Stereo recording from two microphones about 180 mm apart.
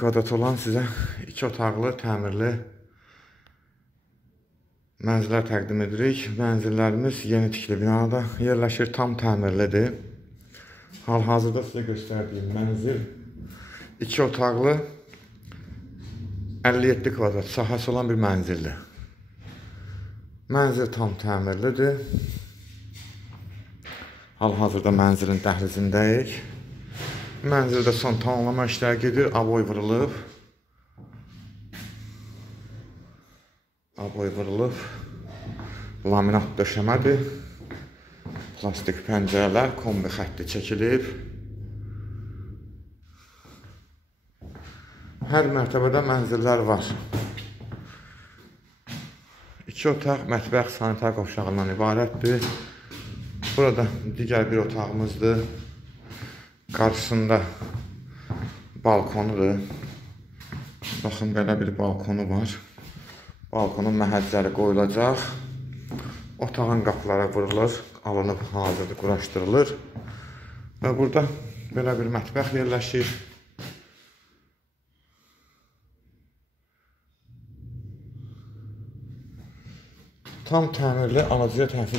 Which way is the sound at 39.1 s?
Centre (ahead or behind).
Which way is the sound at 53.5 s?
Centre (ahead or behind).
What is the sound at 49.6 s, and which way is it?
Speech, 5° right (ahead or behind).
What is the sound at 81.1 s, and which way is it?
A man's voice, 35° left (ahead or behind).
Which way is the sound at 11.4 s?
30° left (ahead or behind).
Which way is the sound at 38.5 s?
20° right (ahead or behind).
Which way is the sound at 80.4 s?
20° left (ahead or behind).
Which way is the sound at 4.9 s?
5° left (ahead or behind).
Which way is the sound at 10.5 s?
10° left (ahead or behind).